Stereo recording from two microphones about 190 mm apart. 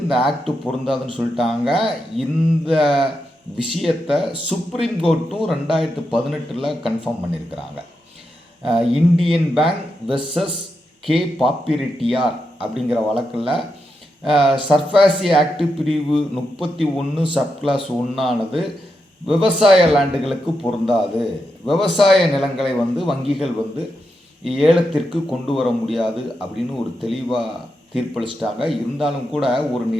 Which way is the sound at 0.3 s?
Centre (ahead or behind).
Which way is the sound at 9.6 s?
30° right (ahead or behind).